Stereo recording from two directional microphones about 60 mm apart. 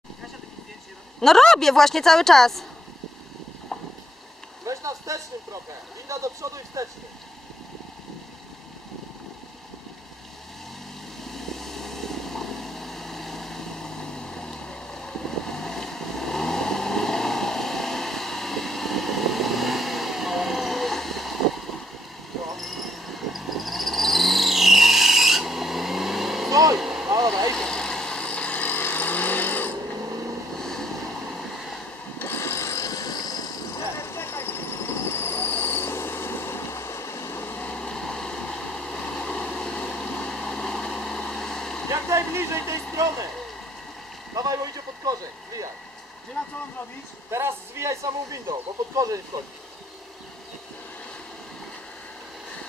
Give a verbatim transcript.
Kasia, takie zdjęcie robisz? No robię właśnie cały czas. Weź na wstecznym trochę. Linda do przodu i wsteczny. Stój! Dobra, idzie. Jak najbliżej tej strony. Dawaj, bo idzie pod korzeń. Zwijaj. Dzielan, co mam zrobić? Teraz zwijaj samą windą, bo pod korzeń wchodzi.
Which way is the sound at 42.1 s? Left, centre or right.
Right.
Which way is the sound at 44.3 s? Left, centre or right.
Right.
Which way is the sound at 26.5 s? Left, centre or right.
Right.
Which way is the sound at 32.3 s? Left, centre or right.
Left.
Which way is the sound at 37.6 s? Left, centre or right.
Centre.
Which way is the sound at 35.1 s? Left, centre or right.
Left.